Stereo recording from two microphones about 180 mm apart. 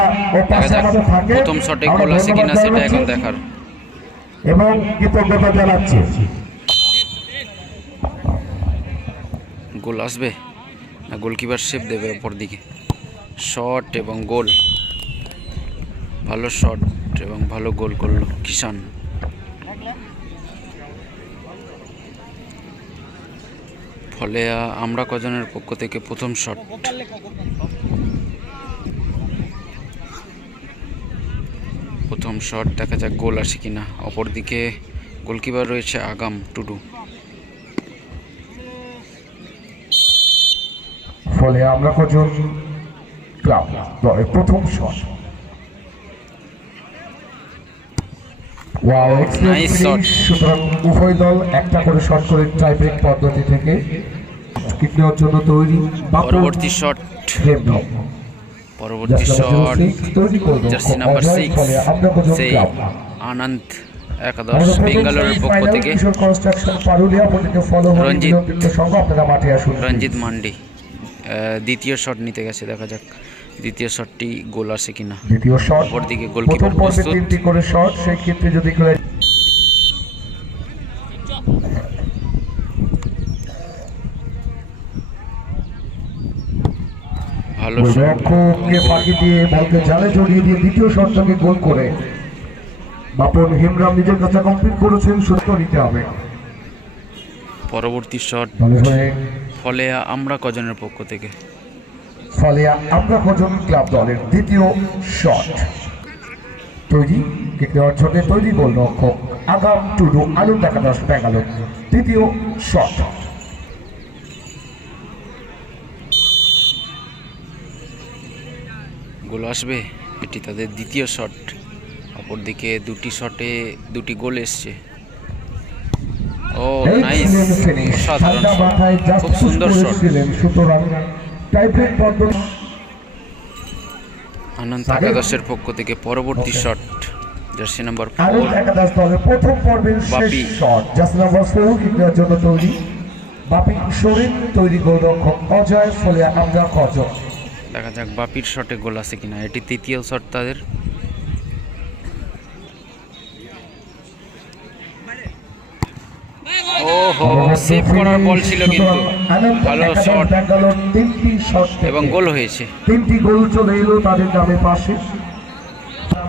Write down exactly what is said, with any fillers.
প্রথম শটে গোল আছে কিনা সেটা এখন দেখার এবং কৃতজ্ঞতা জানাচ্ছি। গোল আসবে না গোলকিপার সেভ দেবে অপর দিকে। শট এবং গোল, ভালো শট এবং ভালো গোল করলো কিষান। ফলে আমরা কজনের পক্ষ থেকে প্রথম শট। প্রথম শট দেখা যাক গোল আসে কিনা। অপরদিকে গোলকিপার রয়েছে আগাম টুডু। ফলে আমরা কজন ক্লাব দলের প্রথম শট। Wow, nice shot. সুতরাং উভয় দল একটা করে শট করে টাই ব্রেক পদ্ধতি থেকে কিক নেওয়ার জন্য তৈরি। পরবর্তী শট, পরবর্তী শট জার্সি নাম্বার সিক্স সেই আনন্দ একাদশ বেঙ্গালোরের পক্ষ থেকে রঞ্জিত রঞ্জিত মান্ডি দ্বিতীয় শট নিতে গেছে। দেখা যাক দ্বিতীয় শটটি গোল আসে কিনা। দ্বিতীয় শট, অপরদিকে গোলকিপার প্রস্তুত। তিনটি করে শট, সেই ক্ষেত্রে যদি করে ভালো শটকে ফাঁকি দিয়ে বলকে জালে জড়িয়ে দিয়ে দ্বিতীয় শটটাকে গোল করে বাপন হেমরাম নিজের কাছে কমপ্লিট করেছেন। সত্য নিতে হবে পরবর্তী শট। ফলে আমরা কজনের পক্ষ থেকে ফলে আমরা কজন ক্লাব দলের দ্বিতীয় শট তৈরি। কিক নেওয়ার জন্য তৈরি গোলরক্ষক আগাম টুডু আনন্দ একাদশ বেঙ্গালোর। দ্বিতীয় শট, গোল আসবে। এটি তাদের দ্বিতীয় শট। অপরদিকে দুটি শটে দুটি গোল এসছে। ও নাইস, সাধারণ খুব সুন্দর শট। আনন্দ একাদশের পক্ষ থেকে পরবর্তী শট জার্সি নাম্বার ফোর প্রথম পর্বের শেষ shot. Jersey number four kick নেওয়ার জন্য তৈরি বাপি শরীর তৈরি গোলরক্ষক অজয়। ফলে আমরা কজন দেখা যাক বাপির শটে গোল আছে কিনা। এটি তৃতীয় শট তাদের। ওহো, সেভ করার বল ছিল কিন্তু ভালো শট এবং গোল হয়েছে। তিনটি গোল চলে এলো তাদের নামে পাশে।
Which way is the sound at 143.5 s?
55° right (ahead or behind).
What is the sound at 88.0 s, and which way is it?
Speech, 60° right (ahead or behind).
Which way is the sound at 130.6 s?
50° right (ahead or behind).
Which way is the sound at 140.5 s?
70° right (ahead or behind).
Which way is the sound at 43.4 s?
70° right (ahead or behind).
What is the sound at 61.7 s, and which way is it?
A man's voice, 55° right (ahead or behind).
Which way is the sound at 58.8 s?
15° left (ahead or behind).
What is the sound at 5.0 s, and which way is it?
Speech, 50° right (ahead or behind).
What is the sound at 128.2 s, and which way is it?
A man's voice, 65° right (ahead or behind).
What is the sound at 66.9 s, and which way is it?
Speech, 65° right (ahead or behind).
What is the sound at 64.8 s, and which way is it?
Speech, 10° left (ahead or behind).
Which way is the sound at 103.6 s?
65° right (ahead or behind).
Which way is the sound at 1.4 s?
Centre (ahead or behind).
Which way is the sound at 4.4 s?
65° right (ahead or behind).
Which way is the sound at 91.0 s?
30° right (ahead or behind).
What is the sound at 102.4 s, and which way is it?
A man's voice, 50° right (ahead or behind).